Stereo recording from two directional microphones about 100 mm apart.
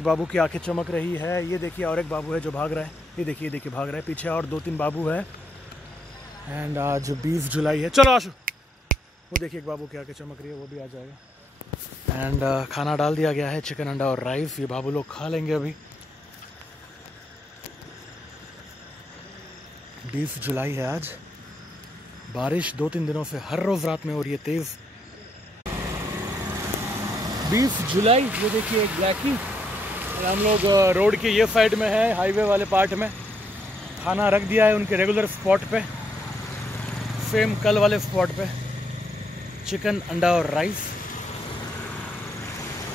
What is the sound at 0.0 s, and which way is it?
Speech, centre (ahead or behind).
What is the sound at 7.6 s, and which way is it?
Speech, 5° right (ahead or behind).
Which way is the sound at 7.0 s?
35° right (ahead or behind).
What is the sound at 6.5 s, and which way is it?
Speech, 20° right (ahead or behind).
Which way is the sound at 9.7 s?
Centre (ahead or behind).